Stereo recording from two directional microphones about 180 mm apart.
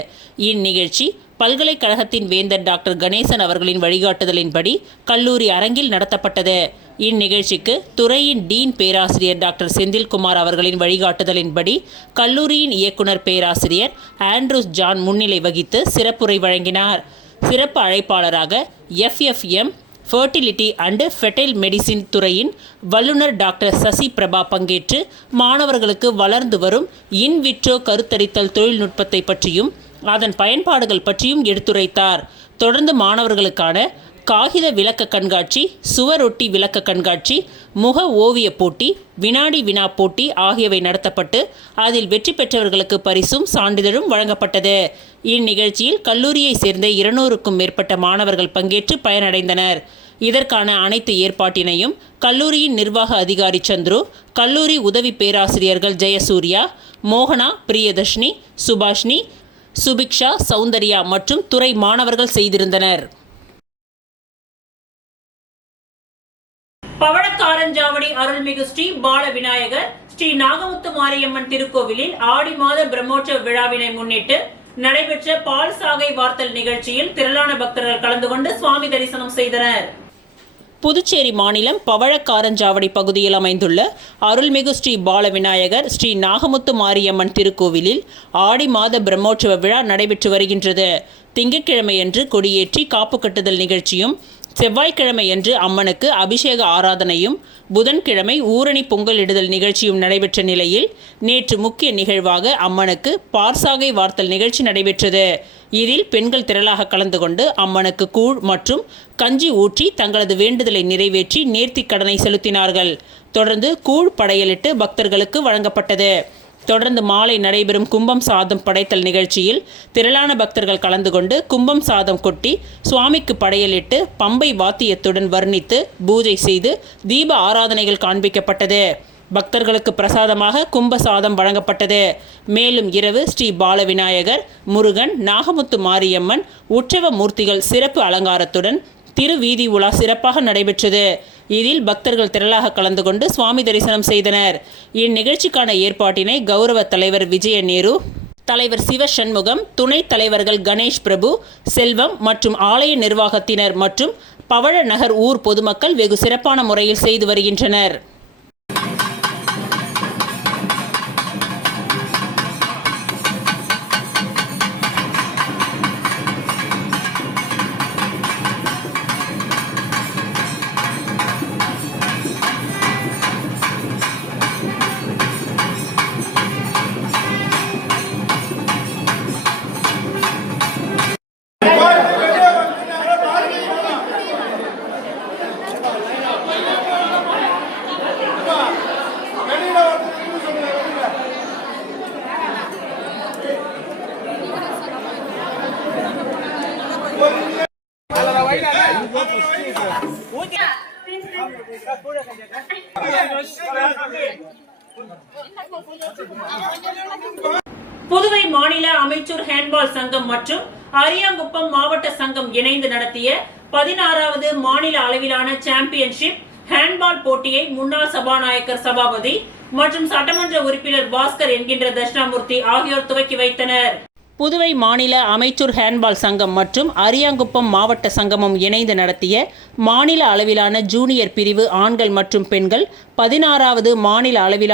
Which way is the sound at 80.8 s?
35° right (ahead or behind).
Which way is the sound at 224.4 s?
30° right (ahead or behind).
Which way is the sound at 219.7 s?
10° left (ahead or behind).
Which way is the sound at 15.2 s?
35° right (ahead or behind).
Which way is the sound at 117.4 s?
40° right (ahead or behind).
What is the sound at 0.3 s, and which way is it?
A woman's voice, 35° right (ahead or behind).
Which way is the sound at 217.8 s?
Centre (ahead or behind).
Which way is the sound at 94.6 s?
35° right (ahead or behind).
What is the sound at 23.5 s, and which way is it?
Speech, 35° right (ahead or behind).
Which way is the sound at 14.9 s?
20° right (ahead or behind).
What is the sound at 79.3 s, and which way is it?
Speech, 5° left (ahead or behind).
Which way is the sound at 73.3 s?
5° right (ahead or behind).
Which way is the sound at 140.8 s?
35° right (ahead or behind).